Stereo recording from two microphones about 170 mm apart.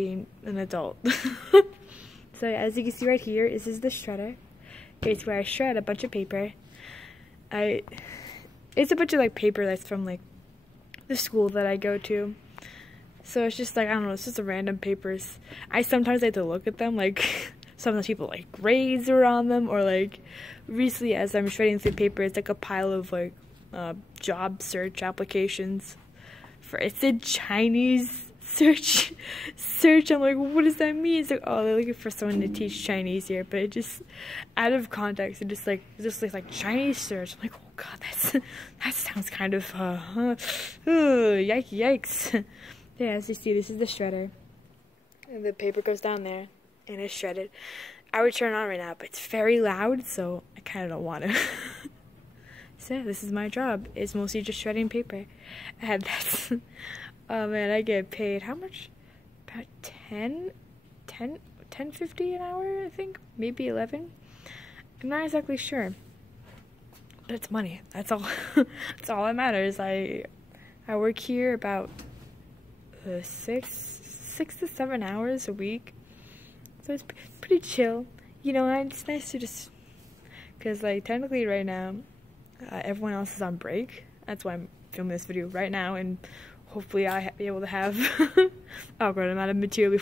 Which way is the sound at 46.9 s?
5° left (ahead or behind).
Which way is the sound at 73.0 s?
5° right (ahead or behind).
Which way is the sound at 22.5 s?
Centre (ahead or behind).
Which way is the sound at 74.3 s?
5° right (ahead or behind).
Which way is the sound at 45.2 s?
55° left (ahead or behind).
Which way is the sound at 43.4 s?
30° left (ahead or behind).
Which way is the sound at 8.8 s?
Centre (ahead or behind).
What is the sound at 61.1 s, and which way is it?
A woman's voice, 5° right (ahead or behind).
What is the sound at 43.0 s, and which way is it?
A woman's voice, 20° left (ahead or behind).